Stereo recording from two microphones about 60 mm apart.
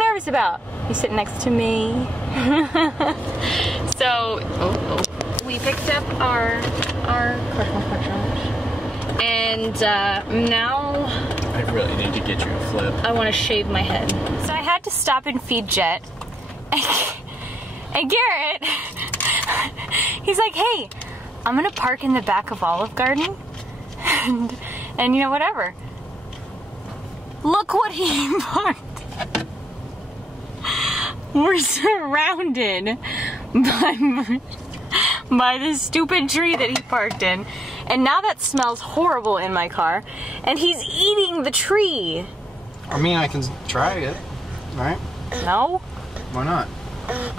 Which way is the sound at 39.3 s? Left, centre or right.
Right.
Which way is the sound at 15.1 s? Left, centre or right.
Right.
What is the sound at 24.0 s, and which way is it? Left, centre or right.
A woman's voice, right.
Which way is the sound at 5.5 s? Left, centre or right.
Left.